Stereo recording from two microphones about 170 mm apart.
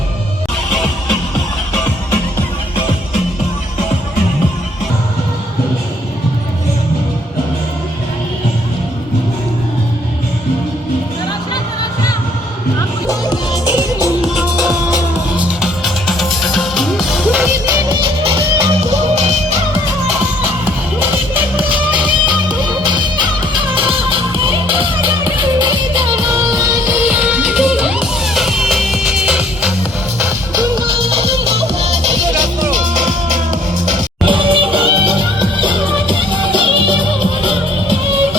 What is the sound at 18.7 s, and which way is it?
Music, 40° right (ahead or behind).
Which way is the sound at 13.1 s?
20° left (ahead or behind).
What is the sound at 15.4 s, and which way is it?
Music, 5° right (ahead or behind).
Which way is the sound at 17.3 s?
15° right (ahead or behind).